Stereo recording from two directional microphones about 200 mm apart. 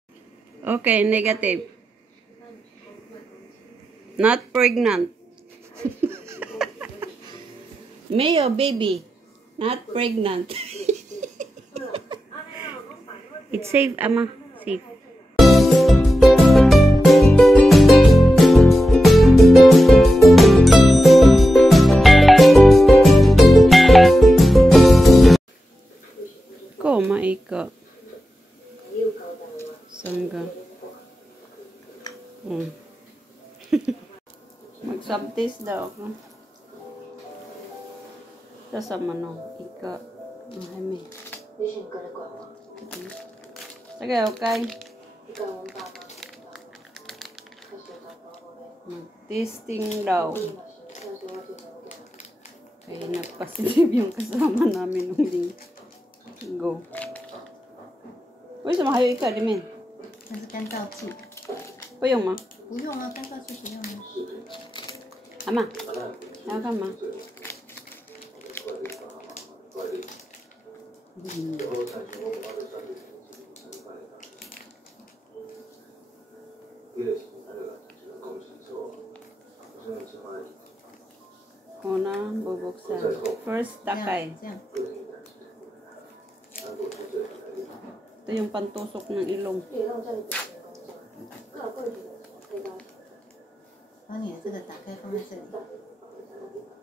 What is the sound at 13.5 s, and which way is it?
A woman's voice, 10° right (ahead or behind).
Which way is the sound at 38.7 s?
20° right (ahead or behind).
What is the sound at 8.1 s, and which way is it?
A woman's voice, 25° right (ahead or behind).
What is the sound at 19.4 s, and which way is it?
Music, centre (ahead or behind).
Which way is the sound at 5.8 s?
10° right (ahead or behind).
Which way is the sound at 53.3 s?
10° right (ahead or behind).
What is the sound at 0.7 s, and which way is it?
A woman's voice, 10° right (ahead or behind).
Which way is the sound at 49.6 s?
10° right (ahead or behind).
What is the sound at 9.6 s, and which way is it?
Chuckle, 25° right (ahead or behind).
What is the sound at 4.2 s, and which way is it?
Speech, 5° right (ahead or behind).